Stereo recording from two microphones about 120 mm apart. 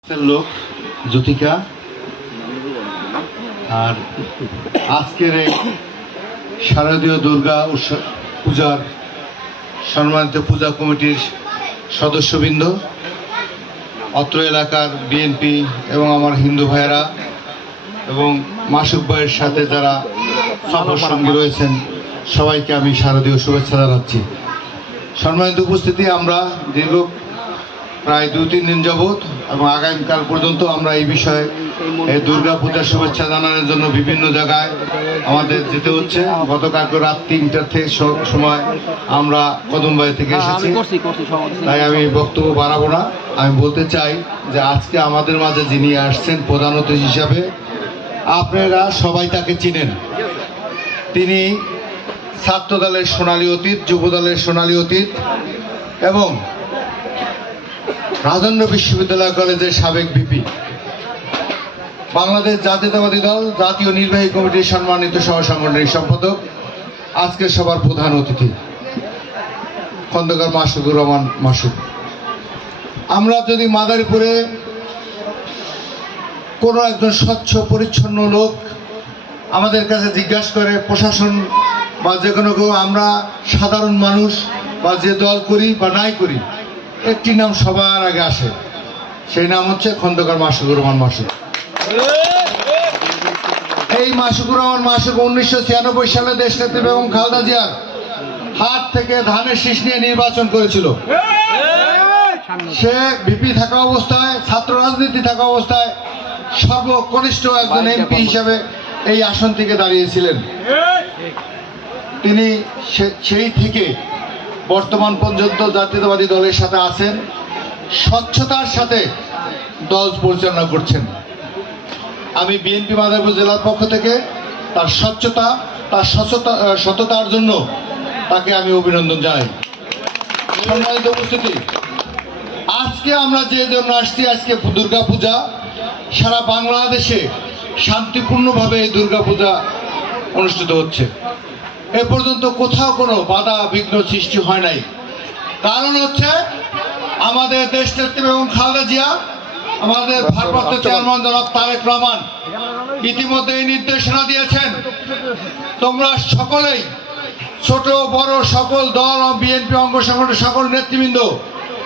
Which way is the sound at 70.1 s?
25° left (ahead or behind).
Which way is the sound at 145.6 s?
50° left (ahead or behind).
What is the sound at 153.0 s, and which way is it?
A man's voice, 45° left (ahead or behind).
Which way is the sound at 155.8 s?
45° left (ahead or behind).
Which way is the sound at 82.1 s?
30° left (ahead or behind).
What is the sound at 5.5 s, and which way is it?
Speech, 65° left (ahead or behind).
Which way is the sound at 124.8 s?
45° left (ahead or behind).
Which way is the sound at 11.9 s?
35° left (ahead or behind).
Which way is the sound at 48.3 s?
30° left (ahead or behind).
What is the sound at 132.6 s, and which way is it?
A man's voice, 50° left (ahead or behind).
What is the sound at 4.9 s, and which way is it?
A man's voice, 45° left (ahead or behind).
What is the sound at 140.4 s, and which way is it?
A man's voice, 55° left (ahead or behind).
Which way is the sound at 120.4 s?
45° left (ahead or behind).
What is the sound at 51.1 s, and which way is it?
A man's voice, 35° left (ahead or behind).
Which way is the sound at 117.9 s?
40° left (ahead or behind).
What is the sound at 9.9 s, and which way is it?
A man's voice, 25° left (ahead or behind).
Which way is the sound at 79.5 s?
25° left (ahead or behind).